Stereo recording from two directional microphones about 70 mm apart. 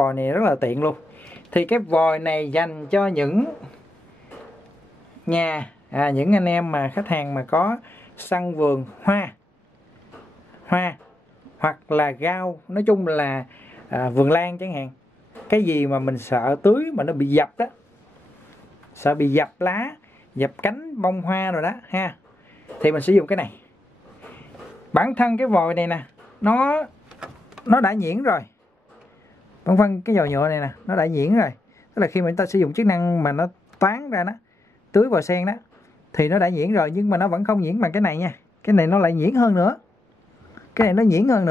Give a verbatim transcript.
Vòi này rất là tiện luôn. Thì cái vòi này dành cho những nhà à, những anh em mà khách hàng mà có sân vườn hoa hoa hoặc là rau, nói chung là à, vườn lan chẳng hạn. Cái gì mà mình sợ tưới mà nó bị dập đó, sợ bị dập lá, dập cánh bông hoa rồi đó ha, thì mình sử dụng cái này. Bản thân cái vòi này nè, nó nó đã nhuyễn rồi. Bản thân cái vòi nhựa này nè, nó đã nhuyễn rồi. Tức là khi mà chúng ta sử dụng chức năng mà nó toán ra đó, tưới vào sen đó, thì nó đã nhuyễn rồi, nhưng mà nó vẫn không nhuyễn bằng cái này nha. Cái này nó lại nhuyễn hơn nữa. Cái này nó nhuyễn hơn nữa.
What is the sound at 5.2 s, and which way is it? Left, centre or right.
Speech, centre.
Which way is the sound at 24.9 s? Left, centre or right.
Left.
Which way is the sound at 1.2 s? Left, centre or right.
Left.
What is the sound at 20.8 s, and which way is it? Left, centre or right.
Speech, left.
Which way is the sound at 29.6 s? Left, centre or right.
Left.